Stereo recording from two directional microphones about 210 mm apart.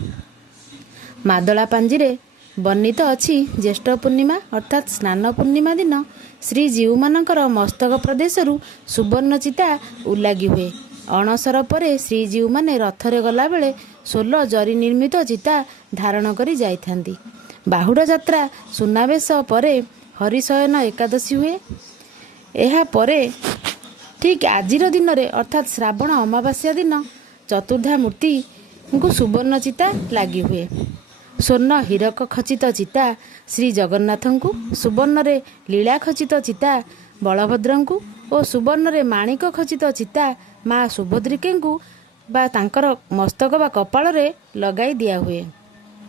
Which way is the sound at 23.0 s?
35° right (ahead or behind).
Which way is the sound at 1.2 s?
35° right (ahead or behind).